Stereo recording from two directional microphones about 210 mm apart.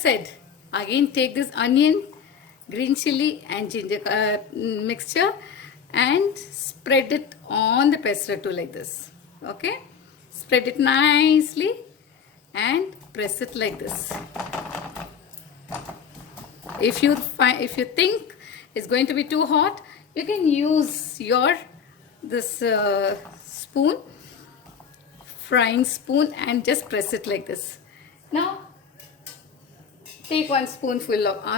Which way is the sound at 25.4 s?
55° left (ahead or behind).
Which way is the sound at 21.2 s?
55° left (ahead or behind).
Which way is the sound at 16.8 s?
55° left (ahead or behind).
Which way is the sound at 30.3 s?
30° left (ahead or behind).